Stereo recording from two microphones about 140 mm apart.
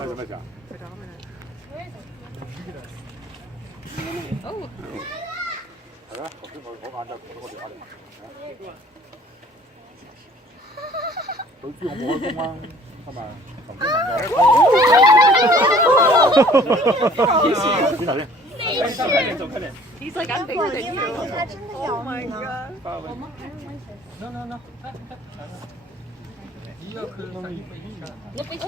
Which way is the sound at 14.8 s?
25° right (ahead or behind).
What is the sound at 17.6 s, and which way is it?
Speech, 40° right (ahead or behind).